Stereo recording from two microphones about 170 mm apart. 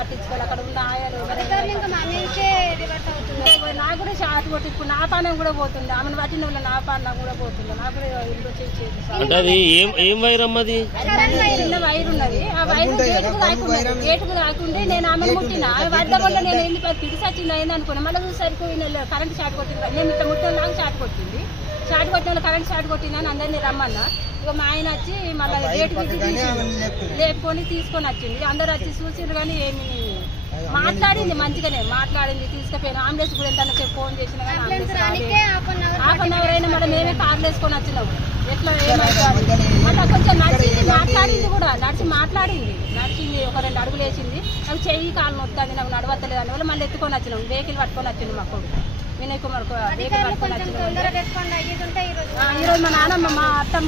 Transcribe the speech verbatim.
పట్టించుకోవాలి. అక్కడ ఉన్న ఆయాలు నాకు కూడా షాట్ కొట్టి ఇప్పుడు నా పానం కూడా పోతుంది. ఆమెను పట్టిన వాళ్ళ నా పానం కూడా పోతుంది. నాకు కూడా ఇల్లు వచ్చేది ఏం వైర్ అమ్మది చిన్న వైర్ ఉన్నది. ఆ వైరు గేటుకు తాకుండే గేటుకు తాకుండే నేను ఆమెను ముట్టిన వద్ద వల్ల నేను వెళ్ళి పిడిసి వచ్చింది అయింది అనుకున్నా. మళ్ళీ చూసరికి కరెంట్ షాట్ కొట్టింది. నేను ఇట్లా ముట్టిన నాకు షాట్ కొట్టింది. షాట్ కొట్టిన వాళ్ళు కరెంట్ షాట్ కొట్టిందని అందరినీ రమ్మన్నా. ఇక మా ఆయన వచ్చి మళ్ళీ గేట్ లేపుకొని తీసుకొని వచ్చింది. అందరు వచ్చి చూసిండ్రు కానీ ఏమి మాట్లాడింది మంచిగానే మాట్లాడింది. తీసుకుపోయిన అంబులెన్స్ కూడా ఎంత ఫోన్ చేసినా కానీ హాఫ్ అన్ అవర్ అయినా మళ్ళీ మేమే కార్లు వేసుకొని వచ్చినాము. ఎట్లా ఏమైతే మళ్ళీ కొంచెం నడిచింది మాట్లాడింది కూడా నడిచి మాట్లాడింది నడిచింది ఒక రెండు అడుగులు వేసింది. నాకు చెయ్యి కాలు నొత్తుంది నాకు నడవత్తలేదు అని వాళ్ళు మళ్ళీ ఎత్తుకొని వచ్చినాం. వెహికల్ పట్టుకొని వచ్చింది మా కొడుకు వినయ్ కుమార్ వెహికల్ పట్టుకొని వచ్చినాం. ఈరోజు మా నాన్నమ్మ మా అత్త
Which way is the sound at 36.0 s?
25° left (ahead or behind).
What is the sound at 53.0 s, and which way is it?
Speech, 5° left (ahead or behind).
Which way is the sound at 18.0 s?
25° left (ahead or behind).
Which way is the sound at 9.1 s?
40° left (ahead or behind).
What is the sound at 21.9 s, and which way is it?
Speech, 25° left (ahead or behind).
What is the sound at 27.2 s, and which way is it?
Speech, 25° left (ahead or behind).